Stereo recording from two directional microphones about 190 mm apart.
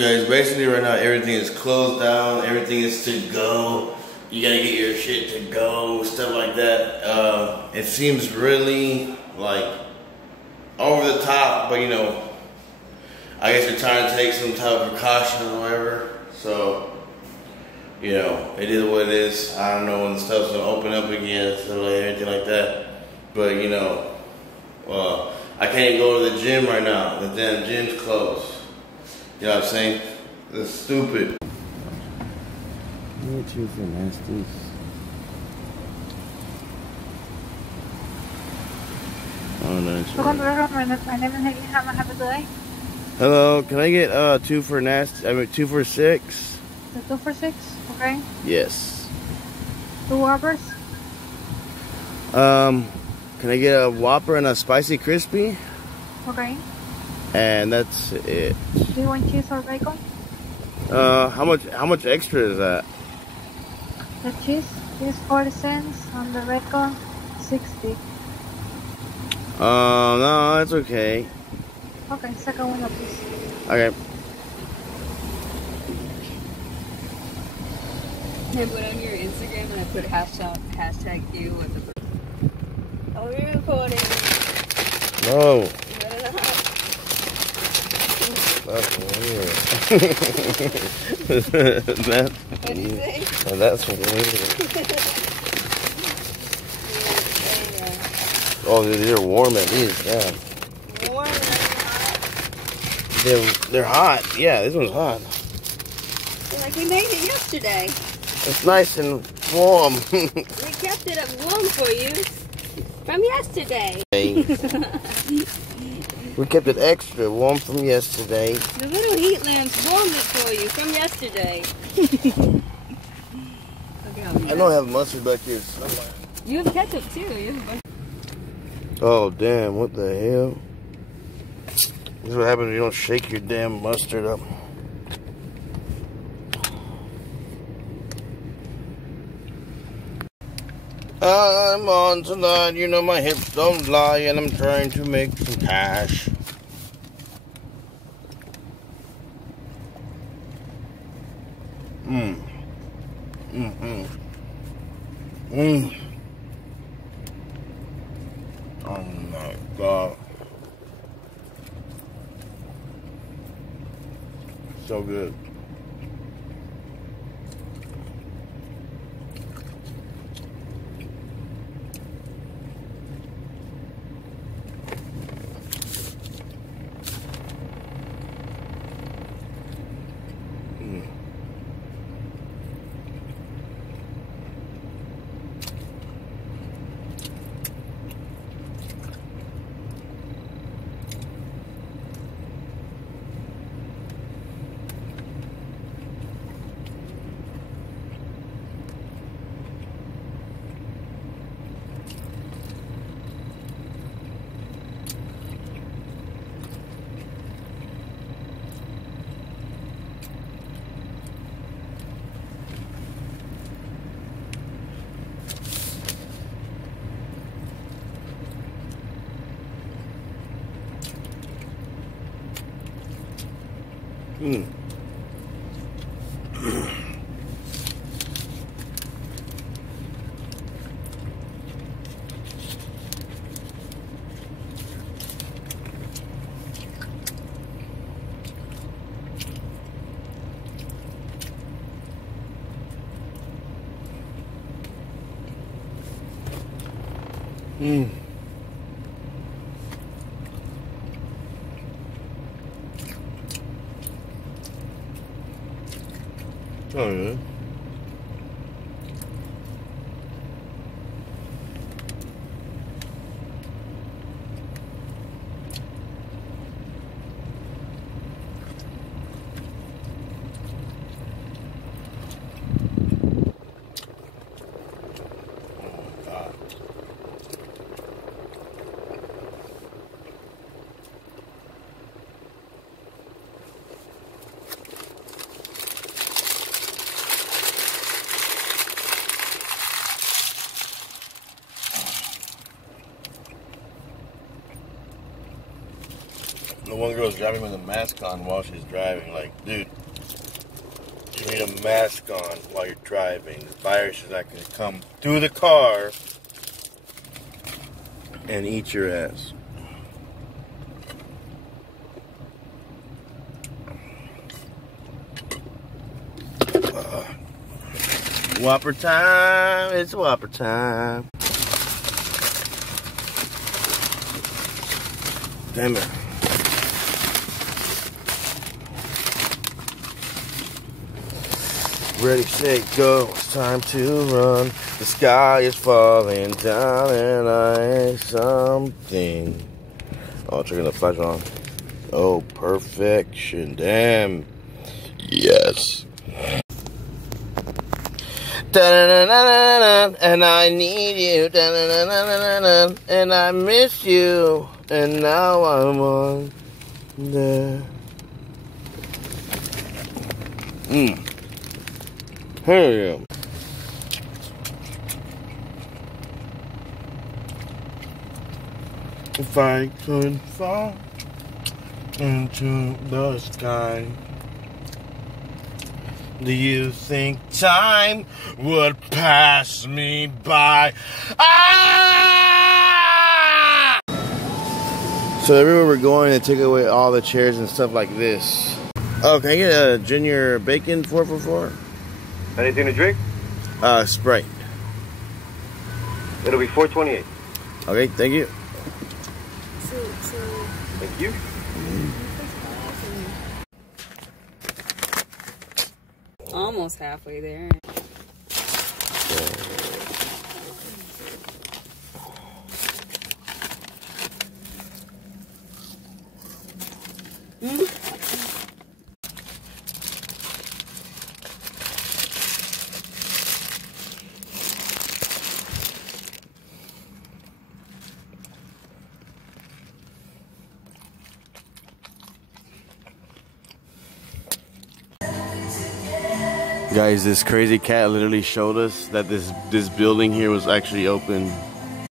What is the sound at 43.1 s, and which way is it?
Speech, 15° left (ahead or behind).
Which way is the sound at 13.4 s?
5° right (ahead or behind).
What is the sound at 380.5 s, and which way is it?
Speech, centre (ahead or behind).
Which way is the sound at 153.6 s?
5° left (ahead or behind).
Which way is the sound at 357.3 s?
15° left (ahead or behind).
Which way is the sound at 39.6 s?
Centre (ahead or behind).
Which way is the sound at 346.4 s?
5° left (ahead or behind).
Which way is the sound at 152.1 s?
5° right (ahead or behind).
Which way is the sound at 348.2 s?
5° left (ahead or behind).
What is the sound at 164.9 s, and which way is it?
Speech, 10° left (ahead or behind).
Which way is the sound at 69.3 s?
5° left (ahead or behind).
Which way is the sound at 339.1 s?
30° left (ahead or behind).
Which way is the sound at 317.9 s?
50° left (ahead or behind).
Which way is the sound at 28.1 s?
5° left (ahead or behind).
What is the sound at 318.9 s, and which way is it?
Speech, 5° left (ahead or behind).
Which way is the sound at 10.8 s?
Centre (ahead or behind).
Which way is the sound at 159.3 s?
5° left (ahead or behind).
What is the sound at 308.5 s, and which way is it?
Speech, 10° right (ahead or behind).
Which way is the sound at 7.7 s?
Centre (ahead or behind).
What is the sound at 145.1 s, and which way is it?
Mantra, centre (ahead or behind).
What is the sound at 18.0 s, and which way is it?
Speech, centre (ahead or behind).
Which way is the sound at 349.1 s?
5° left (ahead or behind).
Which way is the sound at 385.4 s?
30° right (ahead or behind).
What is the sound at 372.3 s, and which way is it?
Speech, 5° left (ahead or behind).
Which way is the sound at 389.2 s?
15° left (ahead or behind).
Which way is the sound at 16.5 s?
5° left (ahead or behind).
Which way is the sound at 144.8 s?
15° left (ahead or behind).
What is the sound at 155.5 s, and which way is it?
Speech, 5° right (ahead or behind).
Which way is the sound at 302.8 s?
5° left (ahead or behind).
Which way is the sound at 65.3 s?
15° left (ahead or behind).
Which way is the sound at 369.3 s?
Centre (ahead or behind).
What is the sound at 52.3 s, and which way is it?
Speech, 10° left (ahead or behind).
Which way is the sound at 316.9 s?
Centre (ahead or behind).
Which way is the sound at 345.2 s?
Centre (ahead or behind).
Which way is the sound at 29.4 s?
Centre (ahead or behind).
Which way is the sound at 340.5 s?
Centre (ahead or behind).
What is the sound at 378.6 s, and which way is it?
Speech, 5° right (ahead or behind).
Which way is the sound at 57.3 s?
10° left (ahead or behind).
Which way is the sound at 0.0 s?
Centre (ahead or behind).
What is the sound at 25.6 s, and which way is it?
A man's voice, 5° right (ahead or behind).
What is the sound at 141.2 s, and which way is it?
Mantra, 10° right (ahead or behind).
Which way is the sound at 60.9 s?
10° left (ahead or behind).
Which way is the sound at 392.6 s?
10° left (ahead or behind).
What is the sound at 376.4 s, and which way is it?
Speech, centre (ahead or behind).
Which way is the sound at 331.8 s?
5° left (ahead or behind).